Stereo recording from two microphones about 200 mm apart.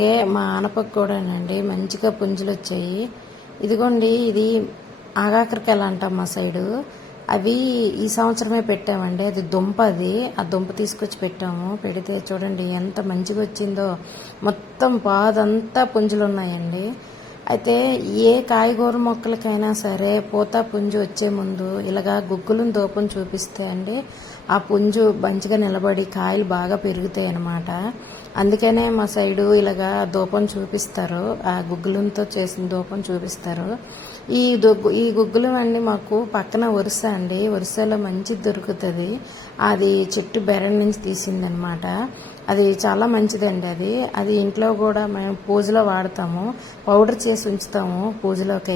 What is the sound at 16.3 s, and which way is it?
A woman's voice, 20° left (ahead or behind).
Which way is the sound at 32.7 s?
15° left (ahead or behind).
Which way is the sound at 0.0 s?
20° left (ahead or behind).